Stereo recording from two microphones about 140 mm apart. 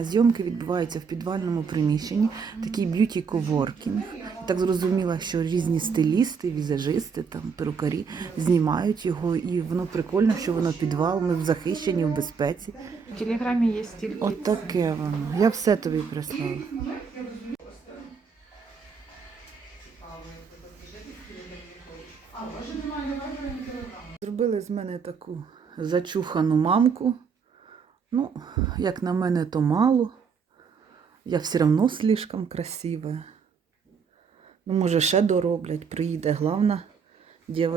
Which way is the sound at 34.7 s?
55° right (ahead or behind).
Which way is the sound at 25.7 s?
35° right (ahead or behind).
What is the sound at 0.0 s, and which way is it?
Speech, 30° right (ahead or behind).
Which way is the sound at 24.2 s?
50° right (ahead or behind).